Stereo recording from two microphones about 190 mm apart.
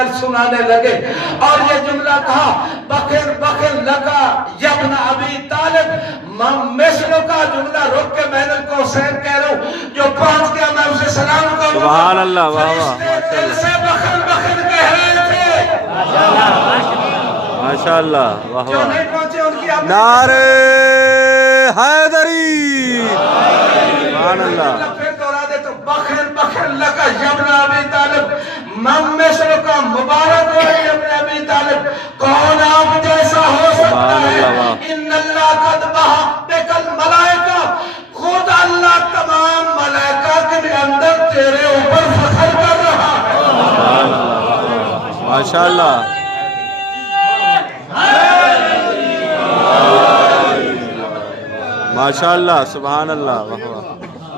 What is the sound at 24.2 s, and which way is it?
A man's voice, 15° right (ahead or behind).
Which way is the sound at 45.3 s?
20° right (ahead or behind).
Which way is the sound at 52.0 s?
20° right (ahead or behind).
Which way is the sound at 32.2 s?
Centre (ahead or behind).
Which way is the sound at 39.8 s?
Centre (ahead or behind).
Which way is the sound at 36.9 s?
Centre (ahead or behind).